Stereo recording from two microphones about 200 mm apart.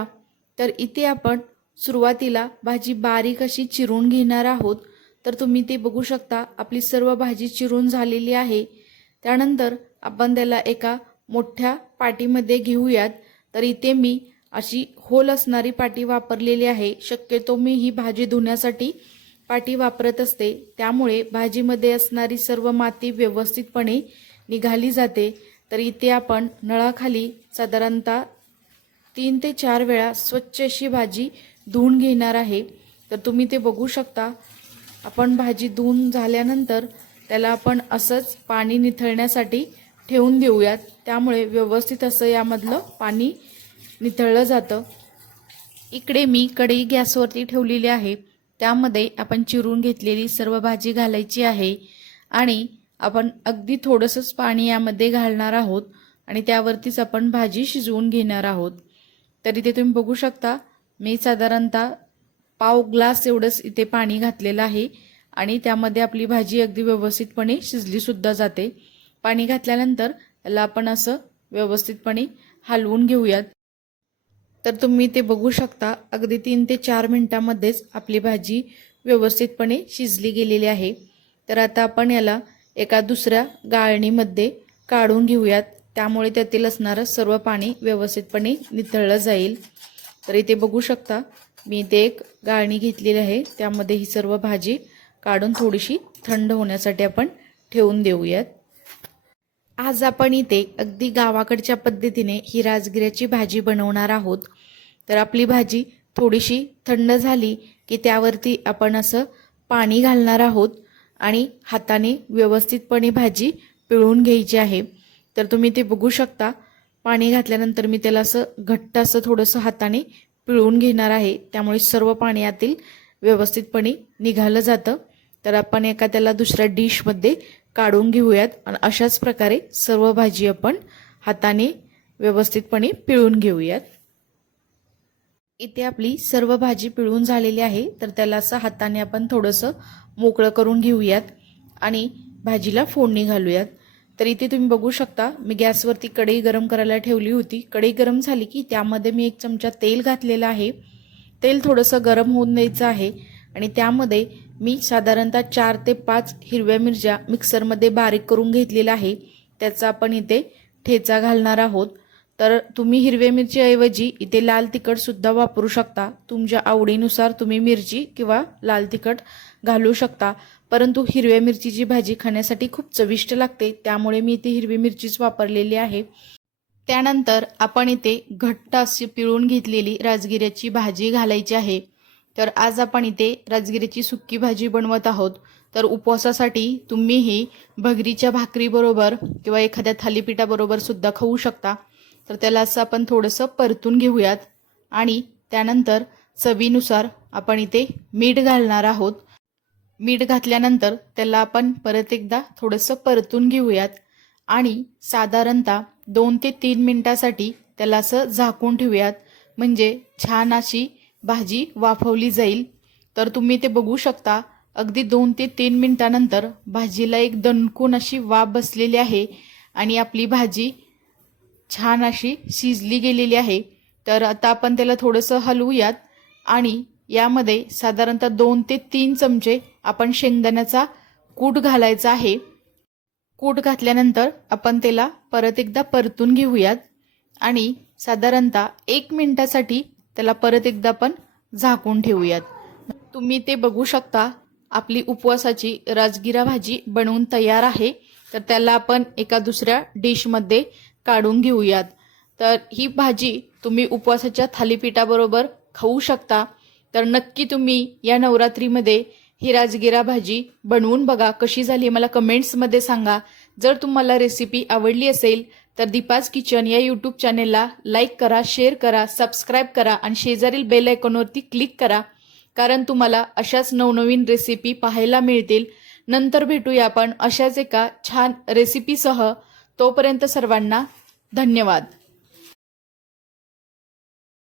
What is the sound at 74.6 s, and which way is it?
A woman's voice, 40° right (ahead or behind).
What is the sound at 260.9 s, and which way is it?
A woman's voice, 30° right (ahead or behind).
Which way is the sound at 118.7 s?
45° right (ahead or behind).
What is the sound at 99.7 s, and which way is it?
A woman's voice, 50° right (ahead or behind).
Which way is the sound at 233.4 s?
45° right (ahead or behind).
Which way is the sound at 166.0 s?
40° right (ahead or behind).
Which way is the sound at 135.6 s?
45° right (ahead or behind).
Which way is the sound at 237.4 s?
45° right (ahead or behind).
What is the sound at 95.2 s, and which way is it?
Speech, 40° right (ahead or behind).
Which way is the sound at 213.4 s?
40° right (ahead or behind).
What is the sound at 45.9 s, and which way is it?
A woman's voice, 45° right (ahead or behind).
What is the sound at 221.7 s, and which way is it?
A woman's voice, 40° right (ahead or behind).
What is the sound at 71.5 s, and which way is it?
A woman's voice, 40° right (ahead or behind).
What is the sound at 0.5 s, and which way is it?
A woman's voice, 50° right (ahead or behind).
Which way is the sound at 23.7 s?
50° right (ahead or behind).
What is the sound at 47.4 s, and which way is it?
A woman's voice, 45° right (ahead or behind).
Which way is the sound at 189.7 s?
35° right (ahead or behind).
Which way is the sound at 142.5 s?
45° right (ahead or behind).